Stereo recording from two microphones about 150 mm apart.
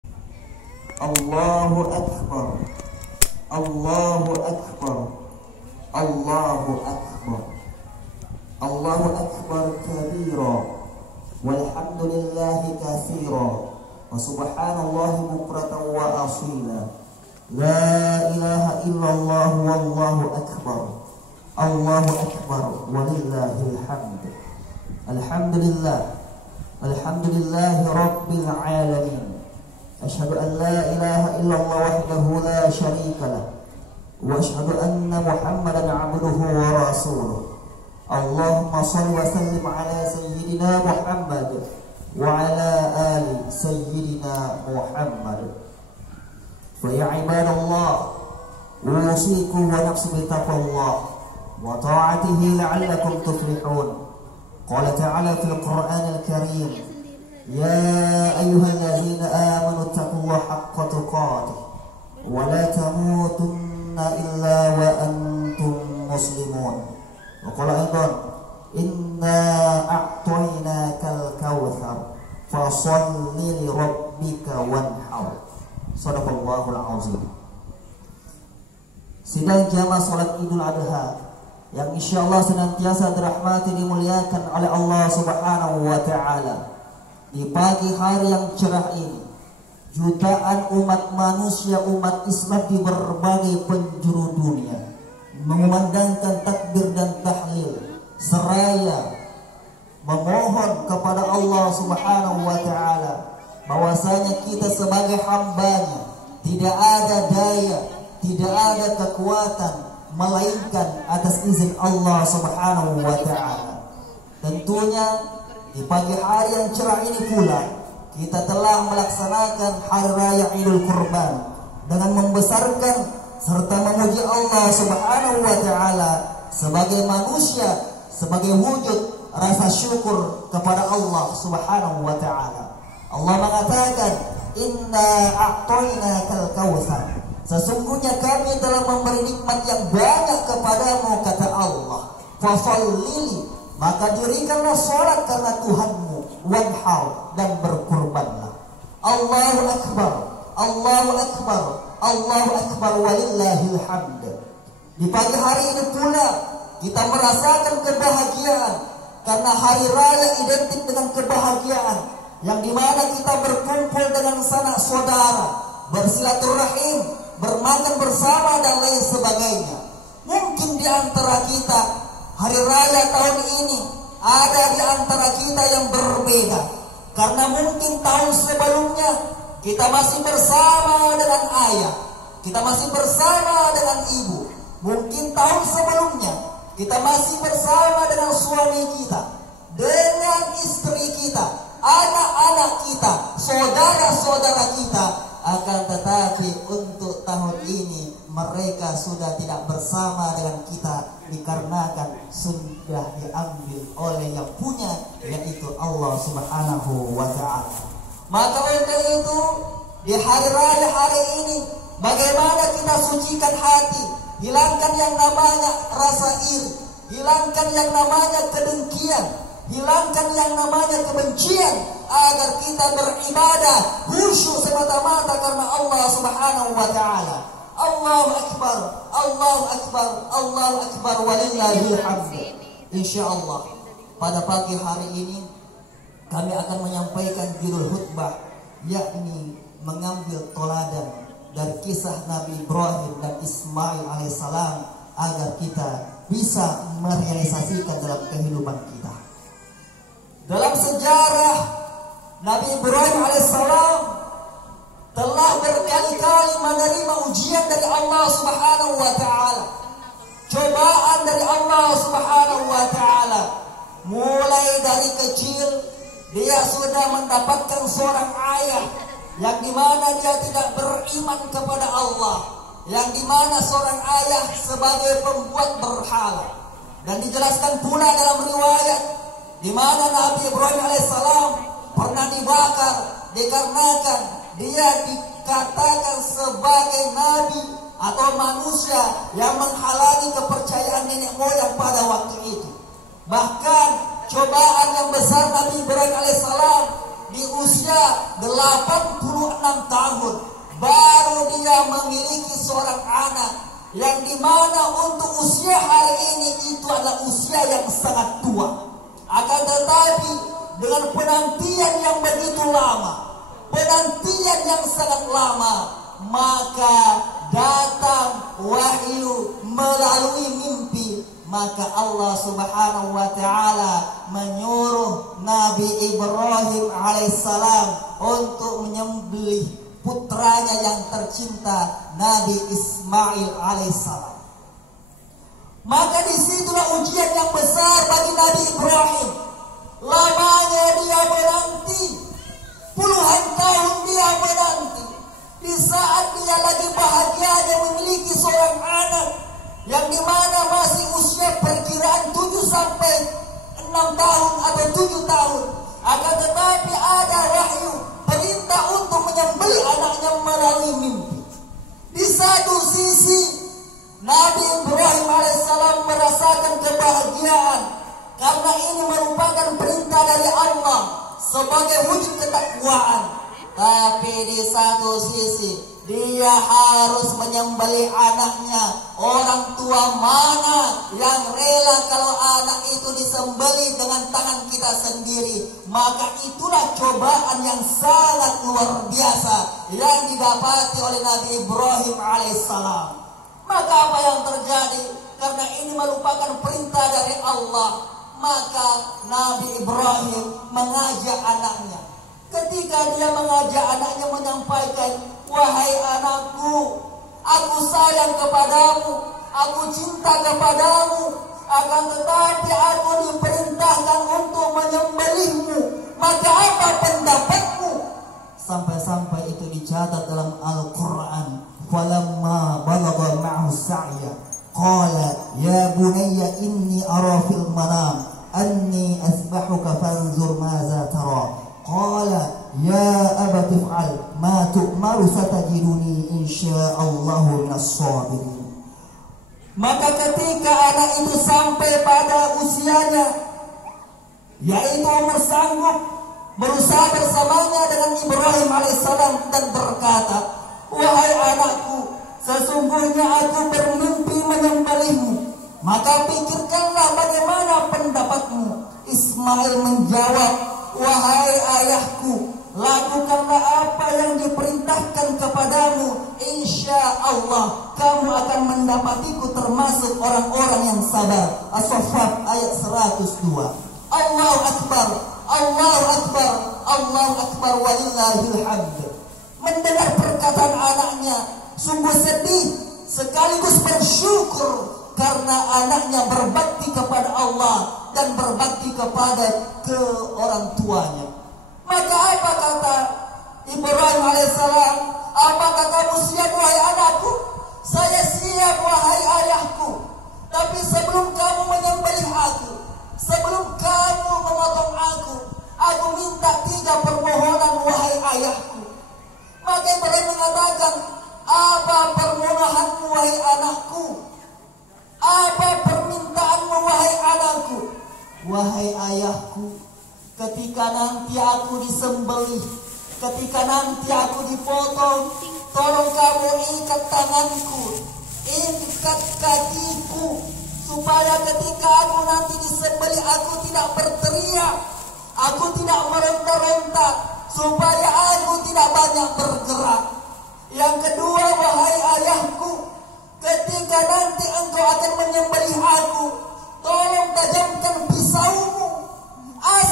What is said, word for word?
Allahu Akbar, Allahu Akbar, Allahu Akbar, Allahu Akbar kabira, walhamdulillahi katsira, wa subhanallahi bukratan wa asila, la ilaha illallah wallahu akbar, Allahu Akbar, walillahil hamd. Alhamdulillah, alhamdulillahi rabbil alamin. Asyhadu an la ilaha illallah wahdahu la syarika lah, wa asyhadu anna Muhammadan abduhu wa rasuluh. Allahumma shalli wa sallim ala sayyidina Muhammad wa ala ali sayyidina Muhammad. Fa ya ibadallah, usikum wa nafsi bi taqwallah wa ta'atihi la'allakum tuflihun. Qala ta'ala fil Qur'anil Karim, يا أيها الذين آمنوا اتقوا الله حق تقاته ولا تموتن إلا وأنتم مسلمون. وقال أيضا إنا أعطيناك الكوثر فصل لربك وانحر. صدق الله العظيم. Sidang jamaah salat Idul Adha yang insyaallah senantiasa dirahmati dimuliakan oleh Allah Subhanahu wa taala. Di pagi hari yang cerah ini, jutaan umat manusia, umat Islam di berbagai penjuru dunia mengumandangkan takbir dan tahlil seraya memohon kepada Allah Subhanahu wa taala bahwasanya kita sebagai hambanya tidak ada daya, tidak ada kekuatan melainkan atas izin Allah Subhanahu wa taala. Tentunya di pagi hari yang cerah ini pula kita telah melaksanakan hari raya Idul Kurban dengan membesarkan serta memuji Allah Subhanahu wa taala sebagai manusia, sebagai wujud rasa syukur kepada Allah Subhanahu wa taala. Allah mengatakan, "Inna a'tainakal kautsar." Sesungguhnya kami telah memberi nikmat yang banyak kepadamu, kata Allah. Fasholli, maka dirikanlah sholat karena Tuhanmu, wanhar, dan berkurbanlah. Allahu Akbar, Allahu Akbar, Allahu Akbar, walillahil hamd. Di pagi hari ini pula kita merasakan kebahagiaan karena hari raya identik dengan kebahagiaan, yang dimana kita berkumpul dengan sanak saudara, bersilaturahim, bermakan bersama dan lain sebagainya. Mungkin di antara kita hari raya tahun ini ada di antara kita yang berbeda, karena mungkin tahun sebelumnya kita masih bersama dengan ayah, kita masih bersama dengan ibu. Mungkin tahun sebelumnya kita masih bersama dengan suami kita, dengan istri kita, anak-anak kita, saudara-saudara kita. Akan tetapi untuk tahun ini mereka sudah tidak bersama dengan kita, dikarenakan sudah diambil oleh yang punya, yaitu Allah Subhanahu wa ta'ala. Maka oleh itu di hari raya hari ini, bagaimana kita sucikan hati, hilangkan yang namanya rasa iri, hilangkan yang namanya kedengkian, hilangkan yang namanya kebencian, agar kita beribadah khusyuk semata-mata karena Allah Subhanahu wa ta'ala. Allahu Akbar, Allahu Akbar, Allahu Akbar, walillahil hamd. Insyaallah pada pagi hari ini kami akan menyampaikan judul khutbah, yakni mengambil teladan dari kisah Nabi Ibrahim dan Ismail alaihissalam agar kita bisa merealisasikan dalam kehidupan kita. Dalam sejarah, Nabi Ibrahim alaihissalam telah berkali-kali menerima ujian dari Allah Subhanahu wa ta'ala, cobaan dari Allah Subhanahu wa ta'ala. Mulai dari kecil dia sudah mendapatkan seorang ayah yang dimana dia tidak beriman kepada Allah, yang dimana seorang ayah sebagai pembuat berhala. Dan dijelaskan pula dalam riwayat di mana Nabi Ibrahim alaihissalam pernah dibakar dikarenakan dia dikatakan sebagai nabi atau manusia yang menghalangi kepercayaan nenek moyang pada waktu itu. Bahkan cobaan yang besar Nabi Ibrahim alaihissalam di usia delapan puluh enam tahun baru dia memiliki seorang anak, yang dimana untuk usia hari ini itu adalah usia yang sangat tua. Akan tetapi dengan penantian yang begitu lama, penantian yang sangat lama, maka datang wahyu melalui mimpi. Maka Allah subhanahu wa ta'ala menyuruh Nabi Ibrahim alaihissalam untuk menyembelih putranya yang tercinta, Nabi Ismail alaihissalam. Maka disitulah ujian yang besar bagi Nabi Ibrahim. Lamanya dia menanti, puluhan tahun dia menanti. Di saat dia lagi bahagianya memiliki seorang anak, yang dimana masih usia perkiraan tujuh sampai enam tahun atau tujuh tahun. Akan tetapi ada wahyu, perintah untuk menyembelih anaknya melalui mimpi. Di satu sisi Nabi Ibrahim alaihissalam merasakan kebahagiaan karena ini merupakan perintah dari Allah sebagai wujud ketakwaan. Tapi di satu sisi dia harus menyembelih anaknya. Orang tua mana yang rela kalau anak itu disembelih dengan tangan kita sendiri? Maka itulah cobaan yang sangat luar biasa yang didapati oleh Nabi Ibrahim alaihissalam. Maka apa yang terjadi? Karena ini merupakan perintah dari Allah, maka Nabi Ibrahim mengajak anaknya. Ketika dia mengajak anaknya menyampaikan, "Wahai anakku, aku sayang kepadamu, aku cinta kepadamu, akan tetapi aku diperintahkan untuk menyembelihmu. Maka apa pendapatmu?" Sampai-sampai itu dicatat dalam Al-Quran. Falamma balagha ma'hu sa'ya qala ya bunayya inni ara fil manam anni asbahuka fanzur maza tara. Qala ya abati fa'al ma tu'maru satajiduni insyaallahu minas sabirin. Maka ketika anak itu sampai pada usianya, yaitu umur sanggup, berusaha bersamanya dengan Ibrahim alaihissalam dan berkata, "Wahai anakku, sesungguhnya aku bermimpi menyembelihmu. Maka pikirkanlah bagaimana pendapatmu." Ismail menjawab, "Wahai ayahku, lakukanlah apa yang diperintahkan kepadamu. Insya Allah kamu akan mendapatiku termasuk orang-orang yang sabar." As-Saffat ayat seratus dua. Allahu Akbar, Allahu Akbar, Allahu Akbar walillahil hamd. Mendengar perkataan anaknya, sungguh sedih sekaligus bersyukur karena anaknya berbakti kepada Allah dan berbakti kepada ke orang tuanya. Maka apa kata Ibrahim alaihissalam? "Apakah kamu siap wahai anakku?" "Saya siap wahai ayahku. Tapi sebelum kamu menyembelih aku, sebelum kamu memotong aku, aku minta tiga permohonan wahai ayahku." Maka Ibrahim mengatakan, "Apa permohonanmu wahai anakku? Apa permintaanmu wahai anakku?" "Wahai ayahku, ketika nanti aku disembelih, ketika nanti aku dipotong, tolong kamu ikat tanganku, ikat kakiku, supaya ketika aku nanti disembelih aku tidak berteriak, aku tidak meronta-ronta, supaya aku tidak banyak bergerak. Yang kedua, wahai ayahku, ketika nanti engkau akan menyembelih aku, tolong tajamkan pisaumu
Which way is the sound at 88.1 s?
25° left (ahead or behind).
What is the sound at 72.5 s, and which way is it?
A man's voice, 25° left (ahead or behind).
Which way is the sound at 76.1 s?
20° left (ahead or behind).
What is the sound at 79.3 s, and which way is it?
A man's voice, 25° left (ahead or behind).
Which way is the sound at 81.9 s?
25° left (ahead or behind).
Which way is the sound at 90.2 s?
25° left (ahead or behind).